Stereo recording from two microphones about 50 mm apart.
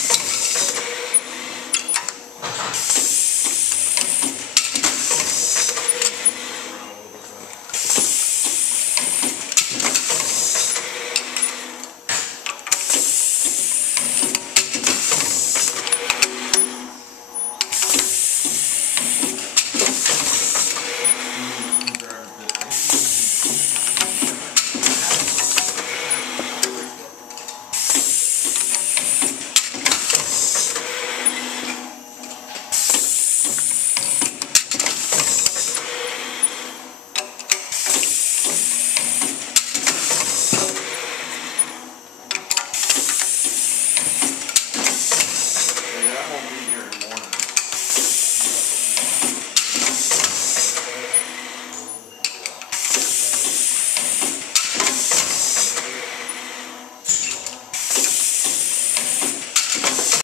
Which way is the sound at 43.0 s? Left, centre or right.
Centre.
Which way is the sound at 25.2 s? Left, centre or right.
Right.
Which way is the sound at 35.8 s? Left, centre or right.
Centre.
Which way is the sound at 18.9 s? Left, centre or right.
Right.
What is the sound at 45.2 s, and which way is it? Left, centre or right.
Hiss, centre.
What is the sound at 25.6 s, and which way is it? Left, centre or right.
Printer, centre.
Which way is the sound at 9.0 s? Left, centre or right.
Centre.